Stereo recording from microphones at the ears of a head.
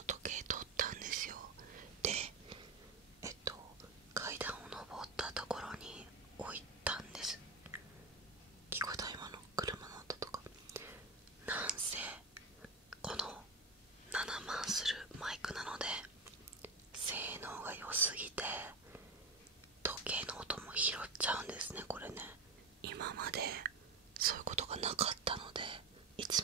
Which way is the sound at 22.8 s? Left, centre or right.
Right.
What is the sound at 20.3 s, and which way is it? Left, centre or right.
Whispering, centre.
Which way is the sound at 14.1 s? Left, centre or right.
Centre.